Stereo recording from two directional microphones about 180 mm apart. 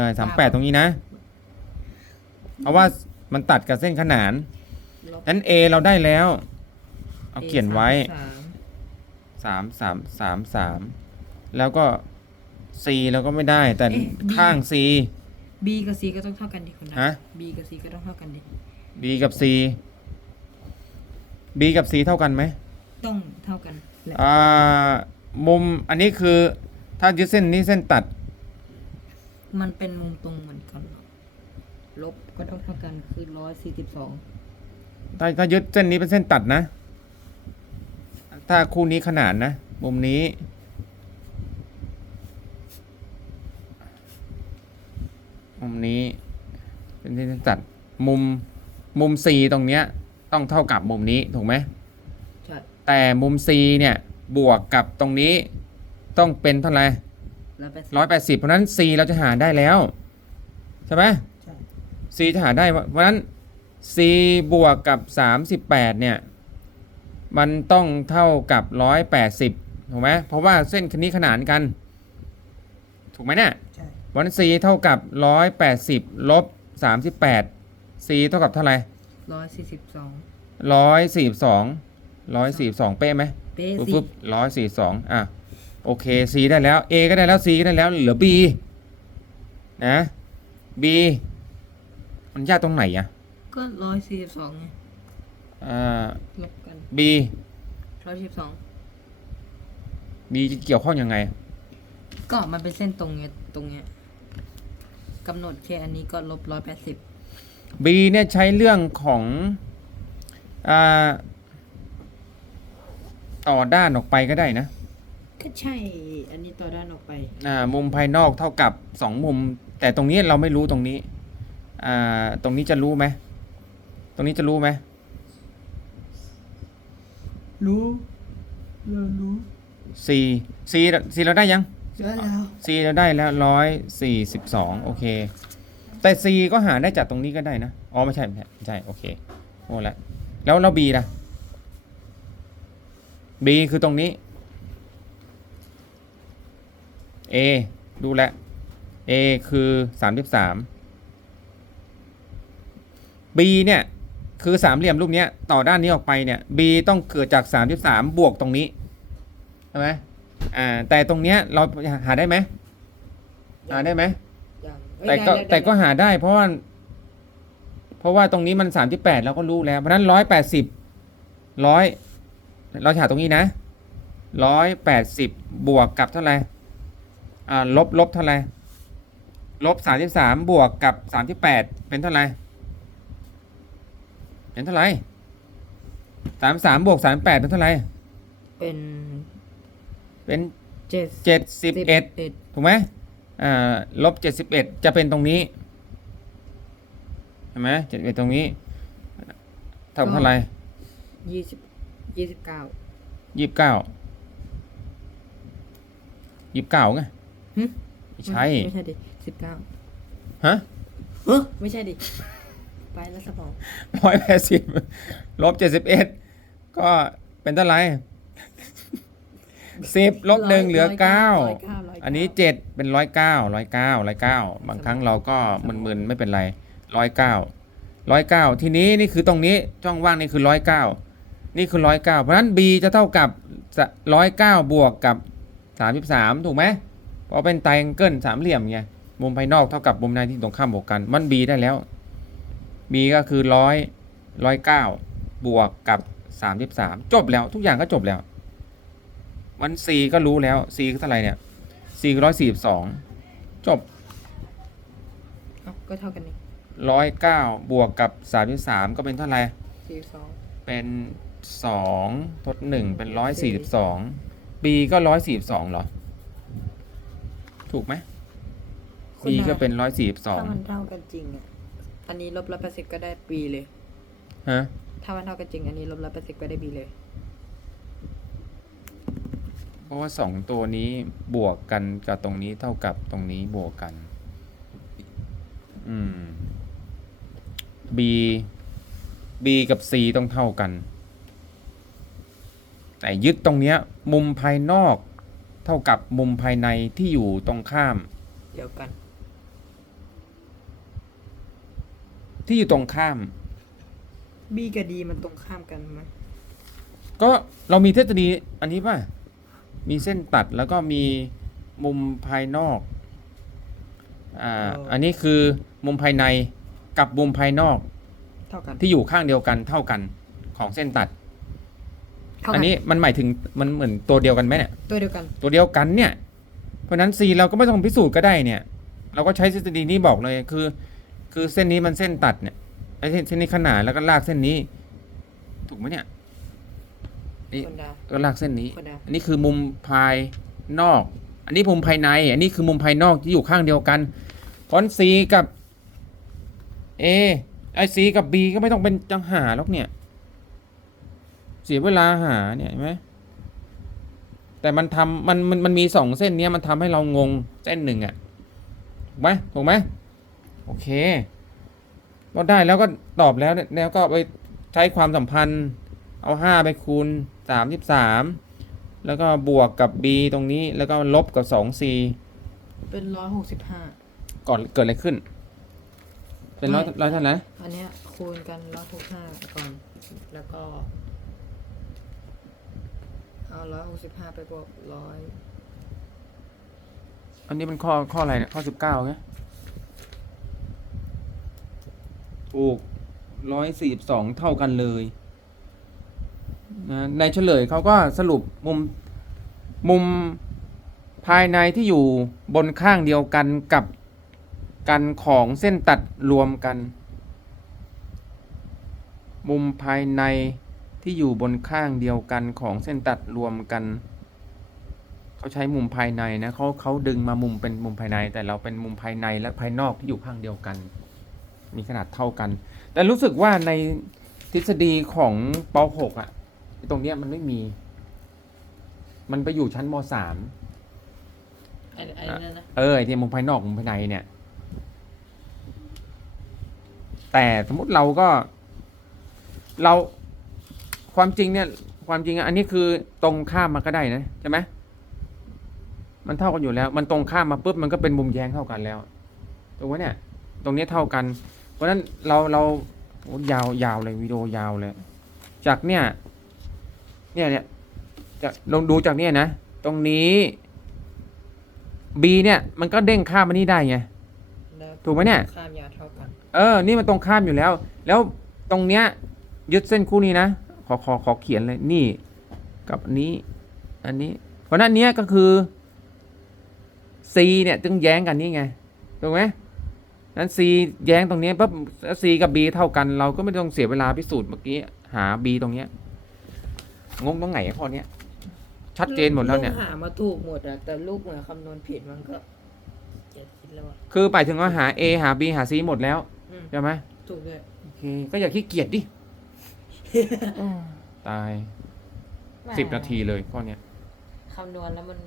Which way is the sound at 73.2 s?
50° left (ahead or behind).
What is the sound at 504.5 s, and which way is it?
Speech, 30° left (ahead or behind).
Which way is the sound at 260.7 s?
60° left (ahead or behind).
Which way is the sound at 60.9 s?
45° left (ahead or behind).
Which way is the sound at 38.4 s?
50° left (ahead or behind).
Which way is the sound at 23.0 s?
60° left (ahead or behind).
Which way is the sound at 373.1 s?
50° left (ahead or behind).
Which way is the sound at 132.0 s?
70° left (ahead or behind).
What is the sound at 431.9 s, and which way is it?
Speech, 35° left (ahead or behind).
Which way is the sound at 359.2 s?
35° left (ahead or behind).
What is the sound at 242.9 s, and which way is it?
Speech, 50° left (ahead or behind).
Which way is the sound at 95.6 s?
50° left (ahead or behind).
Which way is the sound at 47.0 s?
50° left (ahead or behind).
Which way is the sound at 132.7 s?
45° left (ahead or behind).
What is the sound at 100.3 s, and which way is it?
Speech, 50° left (ahead or behind).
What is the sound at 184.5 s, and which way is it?
Speech, 45° left (ahead or behind).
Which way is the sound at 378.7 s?
60° right (ahead or behind).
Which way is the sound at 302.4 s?
45° left (ahead or behind).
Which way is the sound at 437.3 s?
15° left (ahead or behind).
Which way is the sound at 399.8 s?
10° right (ahead or behind).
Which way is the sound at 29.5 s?
70° left (ahead or behind).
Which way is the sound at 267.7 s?
45° left (ahead or behind).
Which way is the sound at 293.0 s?
50° left (ahead or behind).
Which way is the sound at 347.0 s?
55° left (ahead or behind).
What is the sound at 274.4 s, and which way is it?
Speech, 50° left (ahead or behind).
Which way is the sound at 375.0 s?
5° left (ahead or behind).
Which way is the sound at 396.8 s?
30° right (ahead or behind).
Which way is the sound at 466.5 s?
10° left (ahead or behind).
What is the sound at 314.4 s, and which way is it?
Speech, 45° left (ahead or behind).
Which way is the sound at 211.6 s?
55° left (ahead or behind).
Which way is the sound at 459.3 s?
10° left (ahead or behind).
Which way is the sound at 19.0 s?
50° left (ahead or behind).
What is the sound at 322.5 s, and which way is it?
Speech, 40° left (ahead or behind).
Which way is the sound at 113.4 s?
50° left (ahead or behind).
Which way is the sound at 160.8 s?
45° left (ahead or behind).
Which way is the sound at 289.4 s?
40° left (ahead or behind).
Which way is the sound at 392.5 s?
40° right (ahead or behind).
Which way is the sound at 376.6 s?
35° right (ahead or behind).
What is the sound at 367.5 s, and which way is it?
Speech, 40° left (ahead or behind).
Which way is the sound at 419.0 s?
10° right (ahead or behind).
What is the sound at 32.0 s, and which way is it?
A man's voice, 55° left (ahead or behind).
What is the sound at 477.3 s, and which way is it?
Speech, 10° left (ahead or behind).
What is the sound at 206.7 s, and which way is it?
Speech, 45° left (ahead or behind).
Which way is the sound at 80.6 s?
50° left (ahead or behind).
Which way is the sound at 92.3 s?
50° left (ahead or behind).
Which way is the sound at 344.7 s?
35° left (ahead or behind).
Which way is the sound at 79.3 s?
70° left (ahead or behind).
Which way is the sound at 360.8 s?
50° left (ahead or behind).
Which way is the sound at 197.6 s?
45° left (ahead or behind).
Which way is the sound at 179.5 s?
50° left (ahead or behind).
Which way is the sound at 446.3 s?
15° left (ahead or behind).